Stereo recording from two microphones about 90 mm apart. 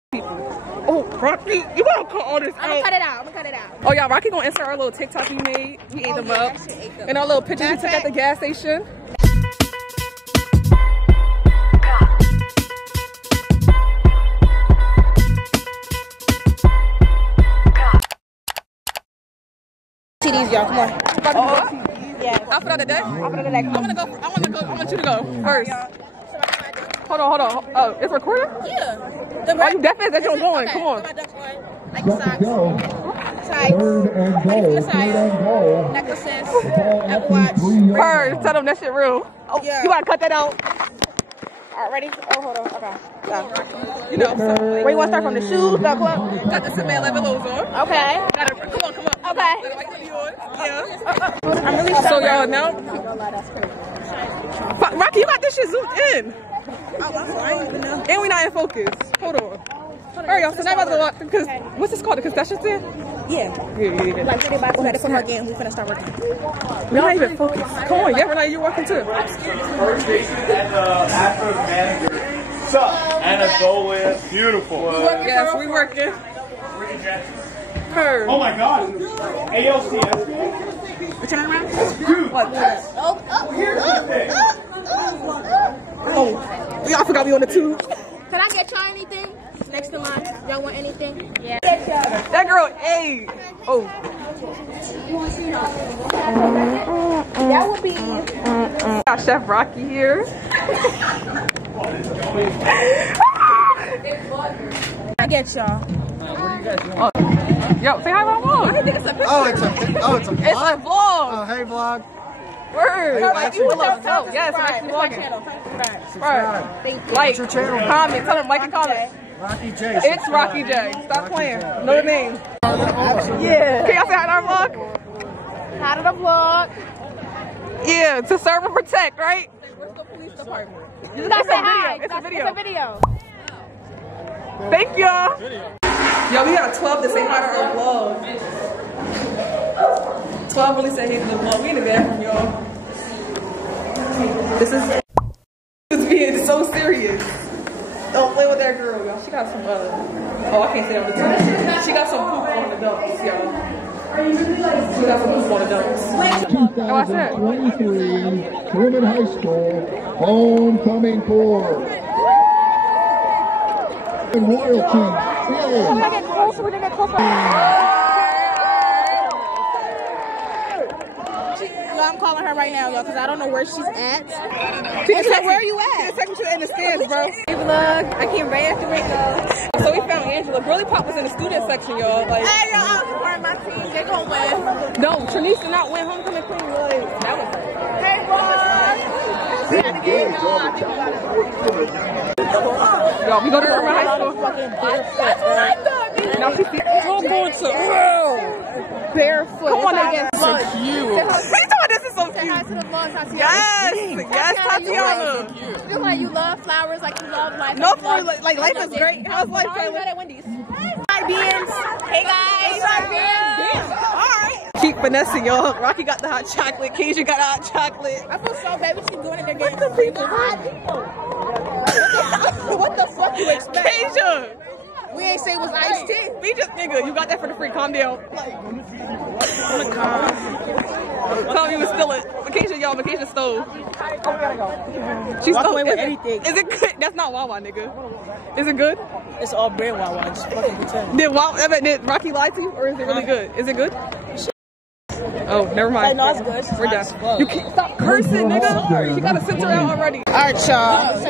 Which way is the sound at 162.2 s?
25° right (ahead or behind).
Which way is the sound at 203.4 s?
30° left (ahead or behind).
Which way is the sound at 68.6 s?
20° right (ahead or behind).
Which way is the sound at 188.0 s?
25° left (ahead or behind).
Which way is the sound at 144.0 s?
20° right (ahead or behind).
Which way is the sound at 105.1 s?
30° right (ahead or behind).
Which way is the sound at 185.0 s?
25° right (ahead or behind).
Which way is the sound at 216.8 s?
15° right (ahead or behind).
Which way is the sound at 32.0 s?
15° right (ahead or behind).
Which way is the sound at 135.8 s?
20° right (ahead or behind).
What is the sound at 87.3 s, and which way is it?
Speech, 55° right (ahead or behind).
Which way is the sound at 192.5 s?
25° right (ahead or behind).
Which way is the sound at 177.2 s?
25° right (ahead or behind).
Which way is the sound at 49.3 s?
20° left (ahead or behind).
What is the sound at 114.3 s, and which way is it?
Speech, 20° left (ahead or behind).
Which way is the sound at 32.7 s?
25° right (ahead or behind).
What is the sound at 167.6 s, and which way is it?
Crowd, 25° right (ahead or behind).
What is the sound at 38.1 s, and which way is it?
A woman's voice, 15° left (ahead or behind).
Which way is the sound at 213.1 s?
85° right.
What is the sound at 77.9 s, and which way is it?
Speech, 20° right (ahead or behind).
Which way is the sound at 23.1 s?
20° right (ahead or behind).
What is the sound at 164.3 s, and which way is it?
Speech, 25° right (ahead or behind).